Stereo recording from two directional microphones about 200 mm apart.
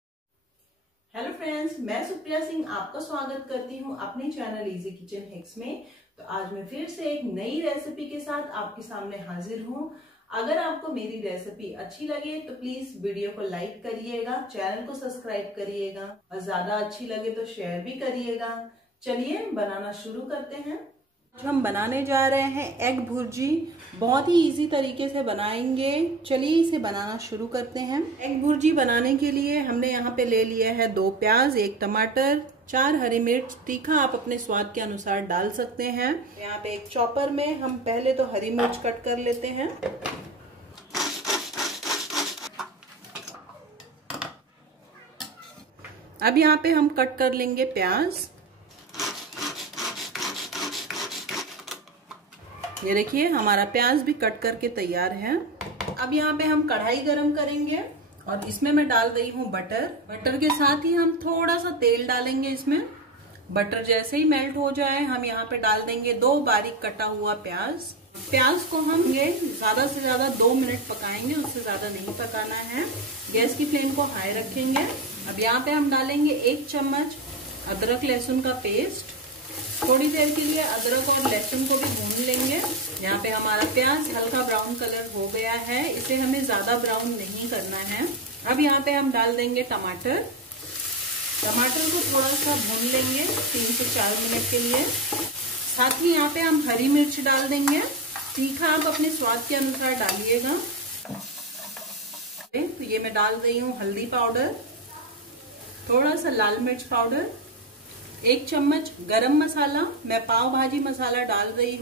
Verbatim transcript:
Hello friends, मैं सुप्रिया सिंह आपका स्वागत करती हूं अपने चैनल इजी किचन हैक्स में। तो आज मैं फिर से एक नई रेसिपी के साथ आपके सामने हाजिर हूं। अगर आपको मेरी रेसिपी अच्छी लगे तो प्लीज वीडियो को लाइक करिएगा, चैनल को सब्सक्राइब करिएगा और ज्यादा अच्छी लगे तो शेयर भी करिएगा। चलिए बनाना शुरू करते हैं। हम बनाने जा रहे हैं एग भुर्जी। बहुत ही इजी तरीके से बनाएंगे। चलिए इसे बनाना शुरू करते हैं। एग भुर्जी बनाने के लिए हमने यहाँ पे ले लिया है दो प्याज, एक टमाटर, चार हरी मिर्च। तीखा आप अपने स्वाद के अनुसार डाल सकते हैं। यहाँ पे एक चॉपर में हम पहले तो हरी मिर्च कट कर लेते हैं। अब यहाँ पे हम कट कर लेंगे प्याज। ये देखिए हमारा प्याज भी कट करके तैयार है। अब यहाँ पे हम कढ़ाई गरम करेंगे और इसमें मैं डाल रही हूँ बटर। बटर के साथ ही हम थोड़ा सा तेल डालेंगे इसमें। बटर जैसे ही मेल्ट हो जाए हम यहाँ पे डाल देंगे दो बारीक कटा हुआ प्याज। प्याज को हम ये ज्यादा से ज्यादा दो मिनट पकाएंगे, उससे ज्यादा नहीं पकाना है। गैस की फ्लेम को हाई रखेंगे। अब यहाँ पे हम डालेंगे एक चम्मच अदरक लहसुन का पेस्ट। थोड़ी देर के लिए अदरक और लहसुन को भी भून लेंगे। यहाँ पे हमारा प्याज हल्का ब्राउन कलर हो गया है। इसे हमें ज्यादा ब्राउन नहीं करना है। अब यहाँ पे हम डाल देंगे टमाटर। टमाटर को थोड़ा सा भून लेंगे तीन से चार मिनट के लिए। साथ ही यहाँ पे हम हरी मिर्च डाल देंगे। तीखा आप अपने स्वाद के अनुसार डालिएगा। तो ये मैं डाल रही हूँ हल्दी पाउडर, थोड़ा सा लाल मिर्च पाउडर, एक चम्मच गरम मसाला। मैं पाव भाजी मसाला डाल रही हूँ।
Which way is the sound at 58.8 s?
45° right (ahead or behind).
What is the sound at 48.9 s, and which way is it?
Wood, centre (ahead or behind).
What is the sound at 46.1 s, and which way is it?
A woman's voice, 50° right (ahead or behind).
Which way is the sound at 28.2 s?
35° right (ahead or behind).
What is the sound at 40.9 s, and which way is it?
Wood, centre (ahead or behind).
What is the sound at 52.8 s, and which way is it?
A woman's voice, 45° right (ahead or behind).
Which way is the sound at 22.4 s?
10° right (ahead or behind).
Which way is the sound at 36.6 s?
30° right (ahead or behind).